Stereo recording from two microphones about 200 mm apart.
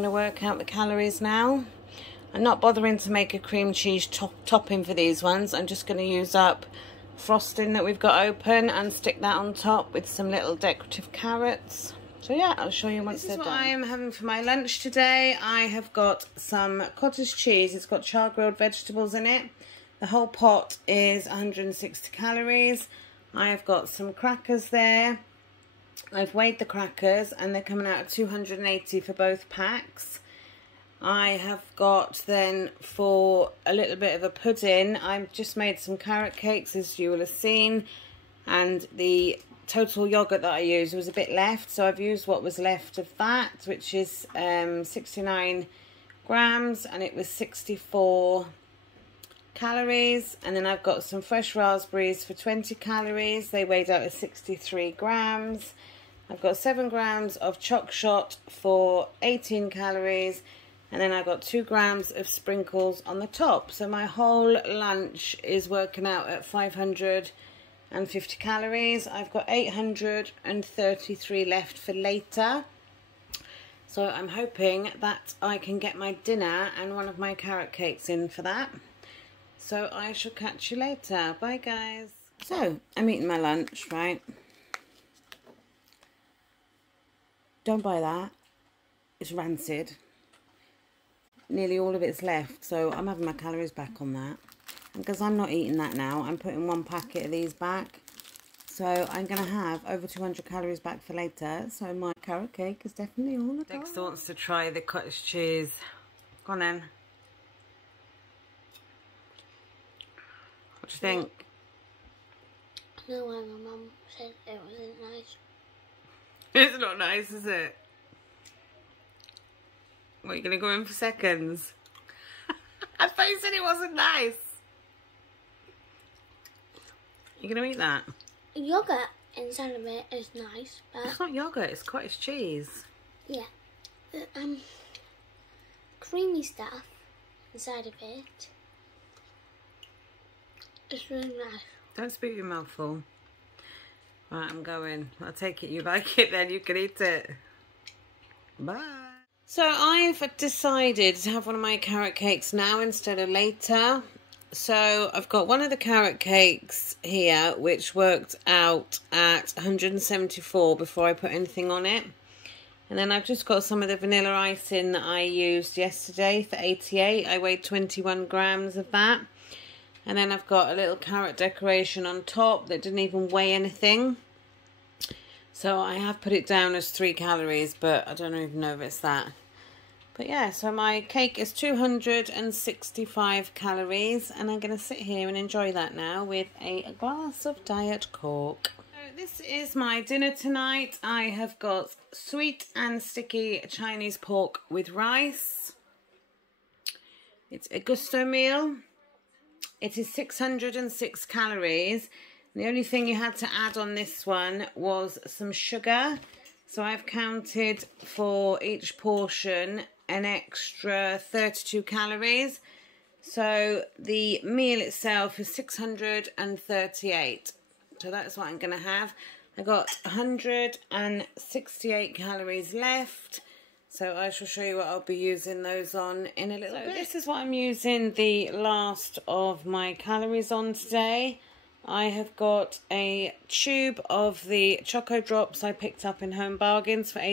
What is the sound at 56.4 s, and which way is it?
Speech, centre (ahead or behind).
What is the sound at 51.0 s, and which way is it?
Speech, centre (ahead or behind).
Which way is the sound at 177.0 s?
45° left (ahead or behind).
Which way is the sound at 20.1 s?
75° left (ahead or behind).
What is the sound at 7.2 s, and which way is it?
A woman's voice, 15° right (ahead or behind).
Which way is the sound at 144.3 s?
10° right (ahead or behind).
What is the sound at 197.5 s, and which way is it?
Speech, 5° left (ahead or behind).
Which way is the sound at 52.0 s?
45° left (ahead or behind).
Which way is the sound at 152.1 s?
50° left (ahead or behind).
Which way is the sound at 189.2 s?
5° left (ahead or behind).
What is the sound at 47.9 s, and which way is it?
Speech, 45° left (ahead or behind).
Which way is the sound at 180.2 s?
Centre (ahead or behind).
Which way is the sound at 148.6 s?
10° right (ahead or behind).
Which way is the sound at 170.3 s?
10° left (ahead or behind).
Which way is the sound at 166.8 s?
5° right (ahead or behind).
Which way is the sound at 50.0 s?
45° left (ahead or behind).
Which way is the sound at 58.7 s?
50° left (ahead or behind).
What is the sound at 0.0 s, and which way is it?
A woman's voice, 5° right (ahead or behind).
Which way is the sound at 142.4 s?
10° right (ahead or behind).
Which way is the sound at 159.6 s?
Centre (ahead or behind).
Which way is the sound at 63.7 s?
45° left (ahead or behind).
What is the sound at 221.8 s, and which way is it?
Speech, 10° left (ahead or behind).